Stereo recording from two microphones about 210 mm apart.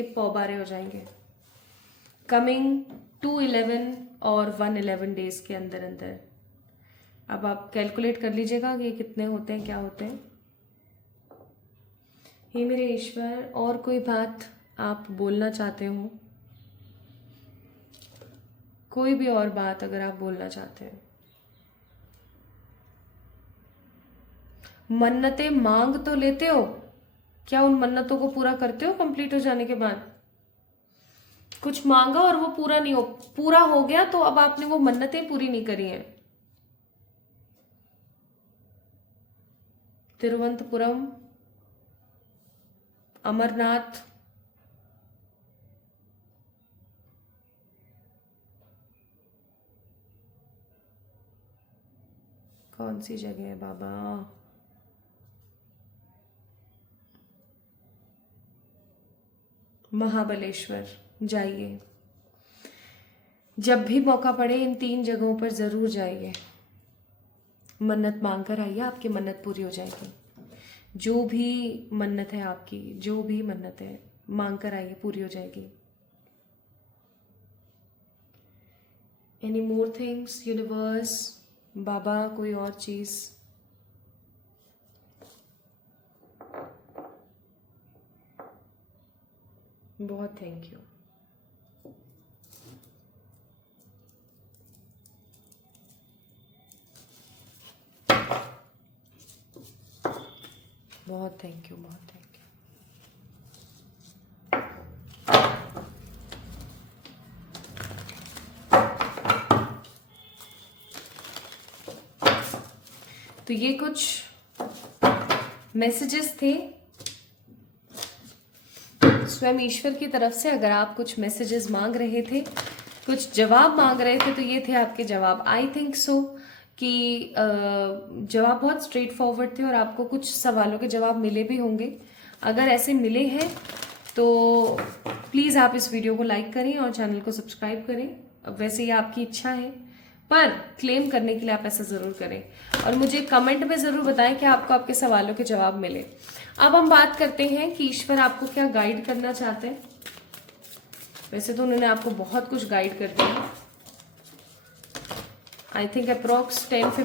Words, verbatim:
पौबारे हो जाएंगे coming to eleven और वन इलेवन डेज के अंदर अंदर। अब आप कैलकुलेट कर लीजिएगा कि ये कितने होते हैं, क्या होते हैं। हे मेरे ईश्वर, और कोई बात आप बोलना चाहते हो, कोई भी और बात अगर आप बोलना चाहते हैं। मन्नतें मांग तो लेते हो, क्या उन मन्नतों को पूरा करते हो कंप्लीट हो जाने के बाद? कुछ मांगा और वो पूरा नहीं हो पूरा हो गया तो अब आपने वो मन्नतें पूरी नहीं करी हैं। तिरुवनंतपुरम, अमरनाथ, कौन सी जगह है बाबा? महाबलेश्वर जाइए, जब भी मौका पड़े इन तीन जगहों पर जरूर जाइए। मन्नत मांग कर आइए, आपकी मन्नत पूरी हो जाएगी। जो भी मन्नत है आपकी, जो भी मन्नत है मांग कर आइए, पूरी हो जाएगी। एनी मोर थिंग्स यूनिवर्स, बाबा, कोई और चीज? बहुत थैंक यू। बहुत थैंक यू, बहुत थैंक यू। तो ये कुछ मैसेजेस थे स्वयं ईश्वर की तरफ से। अगर आप कुछ मैसेजेस मांग रहे थे, कुछ जवाब मांग रहे थे, तो ये थे आपके जवाब। आई थिंक सो कि जवाब बहुत स्ट्रेट फॉरवर्ड थे और आपको कुछ सवालों के जवाब मिले भी होंगे। अगर ऐसे मिले हैं तो प्लीज़ आप इस वीडियो को लाइक करें और चैनल को सब्सक्राइब करें। अब वैसे ये आपकी इच्छा है, पर क्लेम करने के लिए आप ऐसा ज़रूर करें और मुझे कमेंट में ज़रूर बताएं कि आपको आपके सवालों के जवाब मिले। अब हम बात करते हैं कि ईश्वर आपको क्या गाइड करना चाहते हैं। वैसे तो उन्होंने आपको बहुत कुछ गाइड कर दिया। I think approx ten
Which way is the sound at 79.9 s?
50° left (ahead or behind).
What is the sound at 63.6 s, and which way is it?
A woman's voice, 45° left (ahead or behind).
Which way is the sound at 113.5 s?
50° left (ahead or behind).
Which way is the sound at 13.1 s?
45° left (ahead or behind).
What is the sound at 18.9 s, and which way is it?
Speech, 50° left (ahead or behind).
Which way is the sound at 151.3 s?
50° left (ahead or behind).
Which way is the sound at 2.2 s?
50° left (ahead or behind).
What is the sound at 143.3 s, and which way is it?
A woman's voice, 50° left (ahead or behind).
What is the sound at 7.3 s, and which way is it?
Speech, 50° left (ahead or behind).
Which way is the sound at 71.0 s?
45° left (ahead or behind).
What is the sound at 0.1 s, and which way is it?
Speech, 55° left (ahead or behind).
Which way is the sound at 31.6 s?
35° left (ahead or behind).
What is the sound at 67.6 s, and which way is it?
Speech, 35° left (ahead or behind).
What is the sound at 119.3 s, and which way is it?
Speech, 40° left (ahead or behind).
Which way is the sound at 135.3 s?
45° left (ahead or behind).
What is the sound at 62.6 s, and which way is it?
Snort, 50° left (ahead or behind).